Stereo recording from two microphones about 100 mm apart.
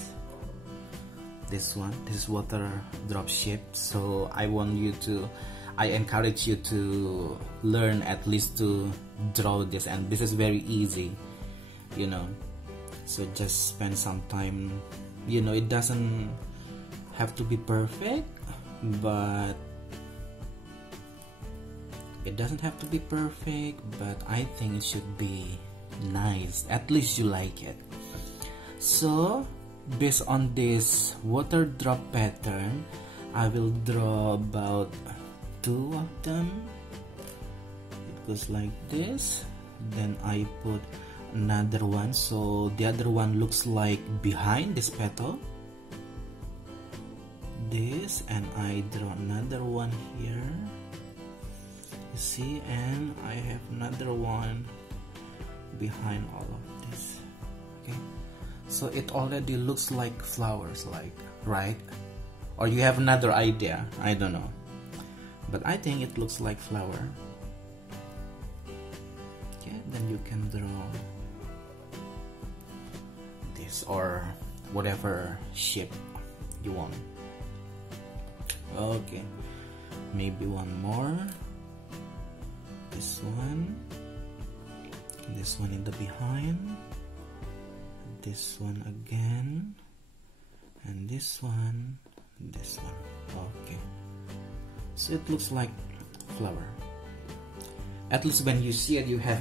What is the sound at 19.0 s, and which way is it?
Speech, 75° right (ahead or behind).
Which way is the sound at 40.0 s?
90° right.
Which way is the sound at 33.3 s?
65° right (ahead or behind).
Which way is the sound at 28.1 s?
70° right (ahead or behind).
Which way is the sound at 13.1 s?
90° right.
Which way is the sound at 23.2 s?
65° right (ahead or behind).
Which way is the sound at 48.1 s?
90° right.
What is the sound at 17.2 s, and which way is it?
Speech, 90° right.